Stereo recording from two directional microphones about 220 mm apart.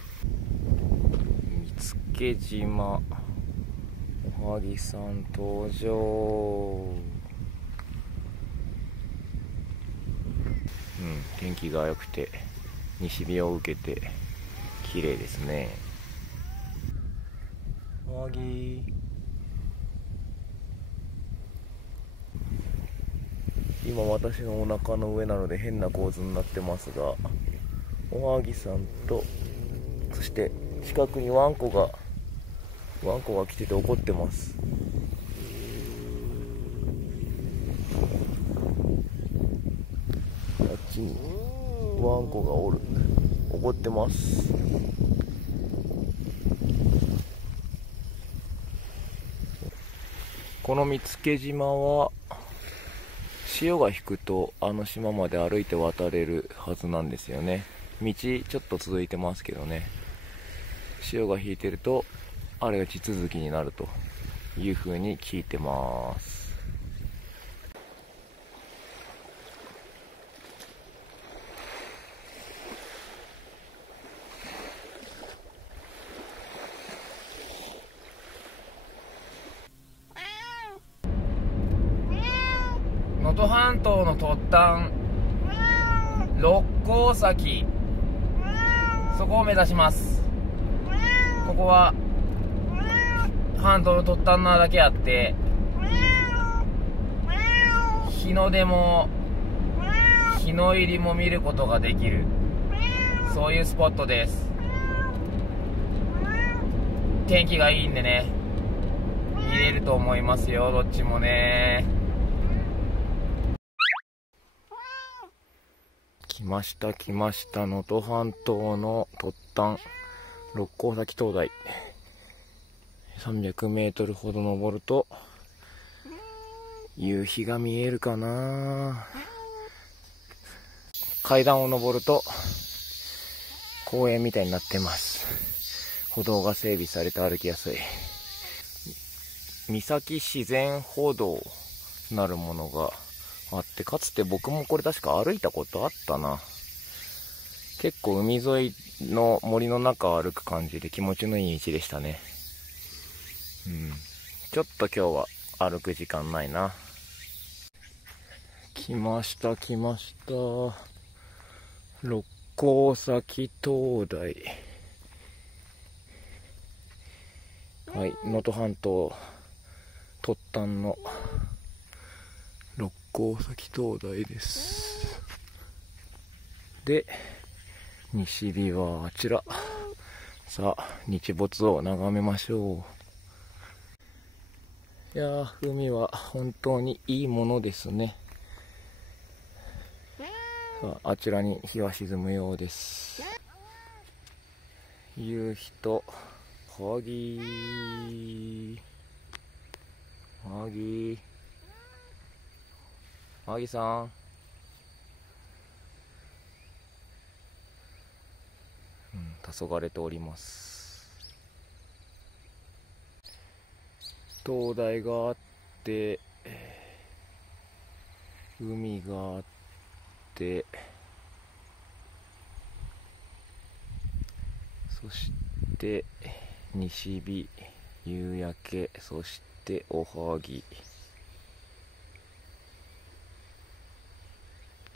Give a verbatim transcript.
見附島おはぎさん登場。うん、天気が良くて西日を受けて綺麗ですね。おはぎ今私のお腹の上なので変な構図になってますが、おはぎさんとそして近くにワンコがワンコが来てて怒ってます。あっちにワンコがおる、怒ってます。この見附島は潮が引くとあの島まで歩いて渡れるはずなんですよね。道ちょっと続いてますけどね、潮が引いてるとあれが地続きになるというふうに聞いてます。能登半島の突端六甲崎、そこを目指します。ここは半島の突端なだけあって日の出も日の入りも見ることができる、そういうスポットです。天気がいいんでね、見れると思いますよ、どっちもね。来ました来ました、能登半島の突端六甲崎灯台。さんびゃくメートルほど登ると夕日が見えるかな。階段を登ると公園みたいになってます。歩道が整備されて歩きやすい。三崎自然歩道なるものがあって、かつて僕もこれ確か歩いたことあったな。結構海沿いの森の中を歩く感じで気持ちのいい道でしたね。うん、ちょっと今日は歩く時間ないな。来ました来ました、六甲崎灯台。はい、能登半島突端の六甲崎灯台です。で西日はあちら。さあ日没を眺めましょう。いやー、海は本当にいいものですね。さあ、あちらに日は沈むようです。夕日とはぎはぎはぎさん、うん、黄昏れております。灯台があって海があってそして西日、夕焼け、そしておはぎ。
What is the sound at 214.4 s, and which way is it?
Speech, 5° right (ahead or behind).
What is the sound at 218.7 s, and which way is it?
Speech, centre (ahead or behind).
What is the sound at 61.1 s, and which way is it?
Speech, centre (ahead or behind).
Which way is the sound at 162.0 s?
5° left (ahead or behind).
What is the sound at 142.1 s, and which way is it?
Speech, 15° left (ahead or behind).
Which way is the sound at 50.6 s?
5° right (ahead or behind).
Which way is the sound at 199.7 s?
10° left (ahead or behind).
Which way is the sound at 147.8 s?
20° left (ahead or behind).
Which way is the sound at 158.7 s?
Centre (ahead or behind).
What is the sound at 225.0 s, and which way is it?
Speech, 5° left (ahead or behind).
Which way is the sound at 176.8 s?
10° left (ahead or behind).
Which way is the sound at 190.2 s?
40° left (ahead or behind).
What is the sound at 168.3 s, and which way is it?
Speech, centre (ahead or behind).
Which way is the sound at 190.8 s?
20° left (ahead or behind).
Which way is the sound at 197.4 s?
15° left (ahead or behind).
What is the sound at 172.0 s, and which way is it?
Sniff, centre (ahead or behind).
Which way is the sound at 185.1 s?
20° left (ahead or behind).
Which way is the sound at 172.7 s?
Centre (ahead or behind).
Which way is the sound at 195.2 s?
Centre (ahead or behind).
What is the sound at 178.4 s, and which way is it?
Speech, 10° left (ahead or behind).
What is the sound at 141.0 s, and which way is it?
Speech, 5° left (ahead or behind).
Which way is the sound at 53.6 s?
Centre (ahead or behind).